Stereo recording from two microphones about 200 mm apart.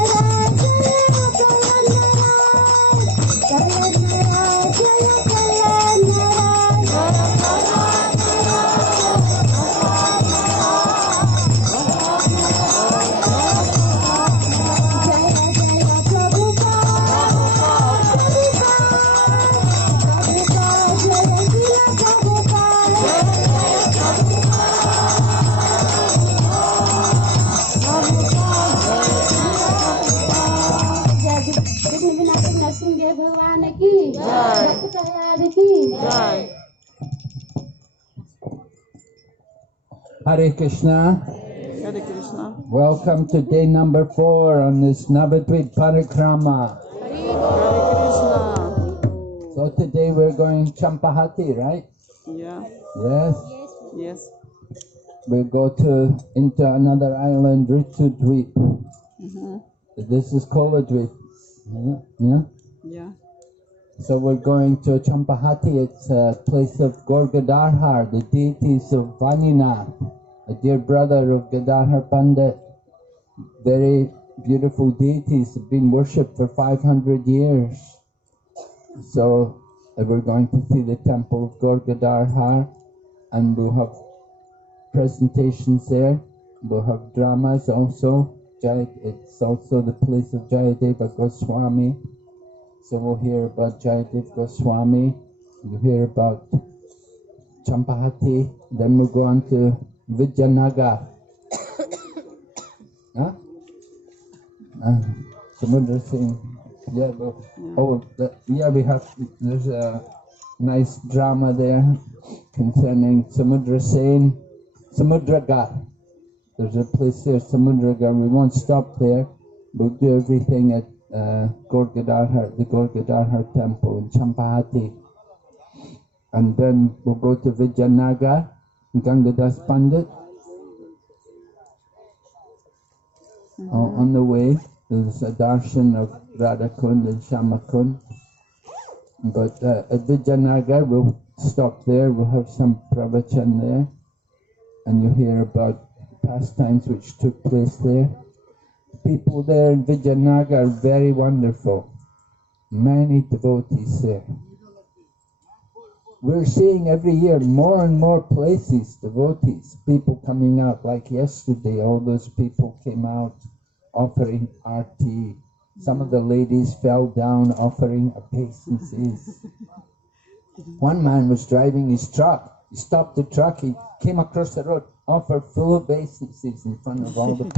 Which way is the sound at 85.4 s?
45° right (ahead or behind).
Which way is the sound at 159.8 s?
50° right (ahead or behind).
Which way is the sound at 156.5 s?
45° right (ahead or behind).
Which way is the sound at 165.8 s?
50° right (ahead or behind).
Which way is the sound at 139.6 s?
50° right (ahead or behind).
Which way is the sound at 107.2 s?
45° right (ahead or behind).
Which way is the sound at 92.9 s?
50° right (ahead or behind).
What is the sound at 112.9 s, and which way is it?
Speech, 50° right (ahead or behind).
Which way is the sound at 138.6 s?
40° right (ahead or behind).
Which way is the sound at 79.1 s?
50° right (ahead or behind).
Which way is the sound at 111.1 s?
50° right (ahead or behind).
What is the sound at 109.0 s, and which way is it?
Speech, 35° right (ahead or behind).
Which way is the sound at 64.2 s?
50° right (ahead or behind).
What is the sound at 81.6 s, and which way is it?
Speech, 50° right (ahead or behind).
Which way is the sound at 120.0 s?
50° right (ahead or behind).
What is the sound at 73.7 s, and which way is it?
Speech, 45° right (ahead or behind).